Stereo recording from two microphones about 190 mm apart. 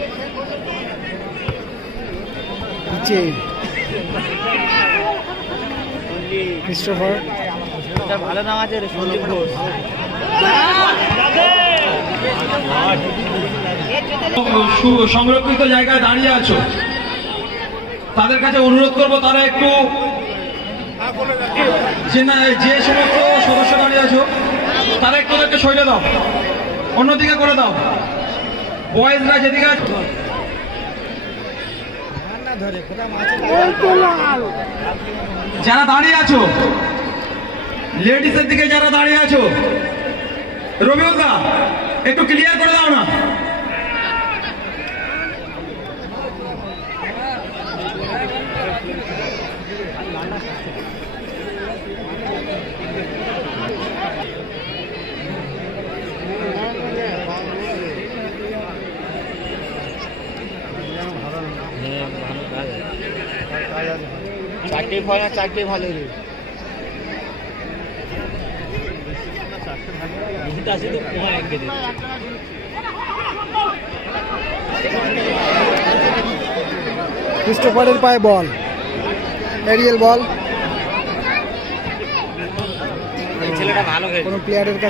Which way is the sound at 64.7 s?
40° left (ahead or behind).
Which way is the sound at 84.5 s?
15° right (ahead or behind).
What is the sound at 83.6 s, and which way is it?
Speech, 10° left (ahead or behind).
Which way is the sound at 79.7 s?
20° right (ahead or behind).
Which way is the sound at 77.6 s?
15° right (ahead or behind).